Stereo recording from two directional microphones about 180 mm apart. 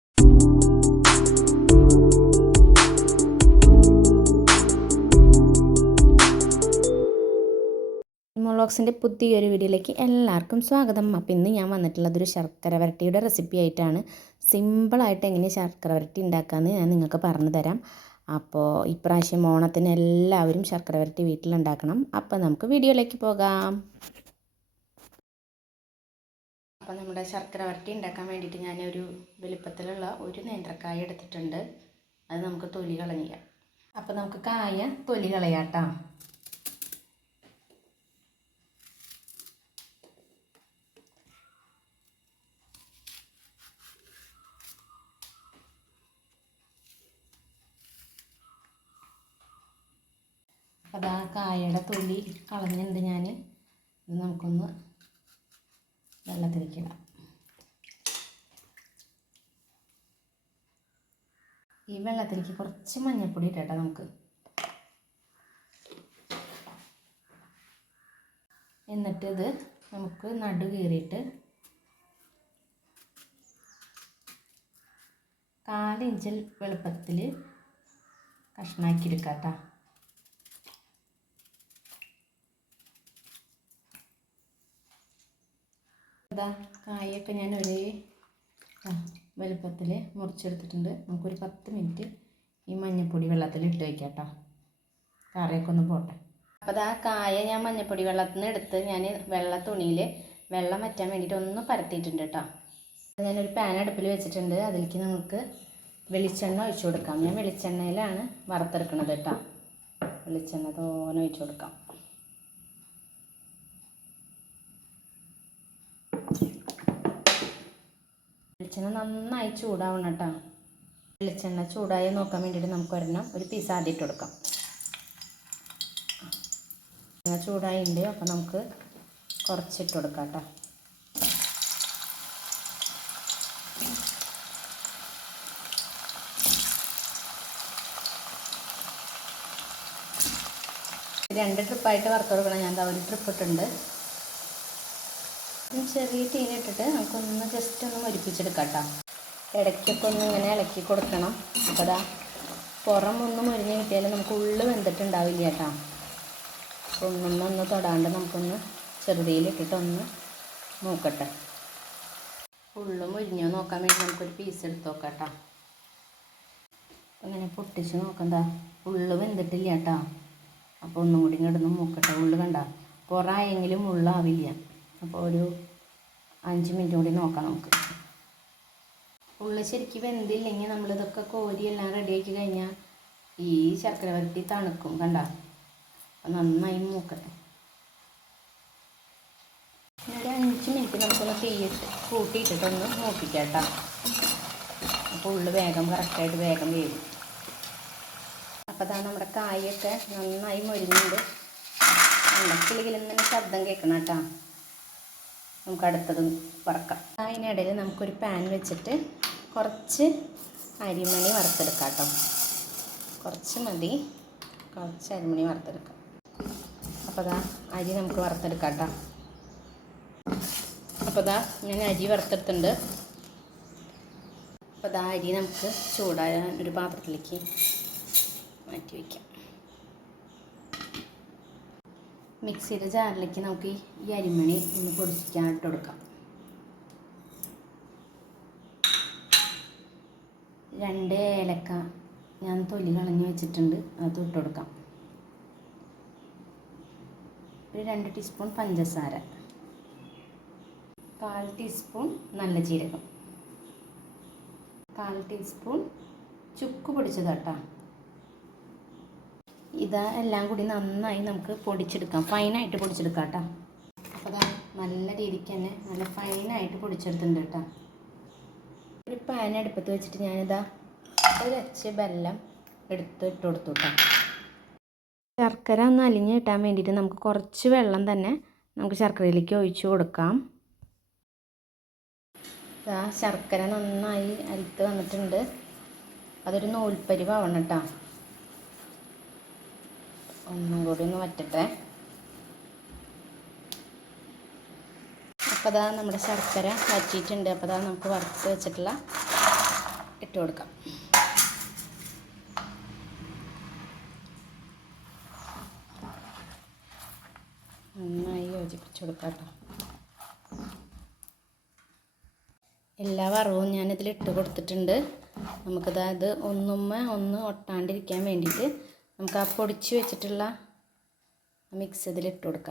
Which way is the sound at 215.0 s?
Centre (ahead or behind).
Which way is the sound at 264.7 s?
20° right (ahead or behind).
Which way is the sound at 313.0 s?
5° right (ahead or behind).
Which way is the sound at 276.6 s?
10° right (ahead or behind).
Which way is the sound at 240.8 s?
20° right (ahead or behind).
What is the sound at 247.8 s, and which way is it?
A woman's voice, 15° right (ahead or behind).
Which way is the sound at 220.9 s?
5° left (ahead or behind).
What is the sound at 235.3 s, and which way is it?
A woman's voice, 20° right (ahead or behind).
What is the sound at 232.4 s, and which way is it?
A woman's voice, 20° right (ahead or behind).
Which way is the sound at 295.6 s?
5° right (ahead or behind).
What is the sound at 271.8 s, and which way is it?
A woman's voice, 10° right (ahead or behind).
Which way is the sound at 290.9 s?
Centre (ahead or behind).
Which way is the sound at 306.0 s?
Centre (ahead or behind).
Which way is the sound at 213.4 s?
Centre (ahead or behind).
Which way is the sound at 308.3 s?
5° right (ahead or behind).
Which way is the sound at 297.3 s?
Centre (ahead or behind).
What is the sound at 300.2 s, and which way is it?
Speech, centre (ahead or behind).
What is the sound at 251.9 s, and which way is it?
A woman's voice, 15° right (ahead or behind).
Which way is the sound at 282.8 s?
10° right (ahead or behind).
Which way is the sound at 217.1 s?
Centre (ahead or behind).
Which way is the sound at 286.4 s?
Centre (ahead or behind).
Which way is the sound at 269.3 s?
10° right (ahead or behind).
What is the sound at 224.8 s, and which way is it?
Speech, 10° left (ahead or behind).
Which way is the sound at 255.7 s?
10° right (ahead or behind).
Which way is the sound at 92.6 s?
20° right (ahead or behind).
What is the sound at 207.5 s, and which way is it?
A woman's voice, centre (ahead or behind).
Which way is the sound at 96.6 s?
Centre (ahead or behind).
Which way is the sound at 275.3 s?
15° right (ahead or behind).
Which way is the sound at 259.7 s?
15° right (ahead or behind).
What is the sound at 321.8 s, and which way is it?
A woman's voice, centre (ahead or behind).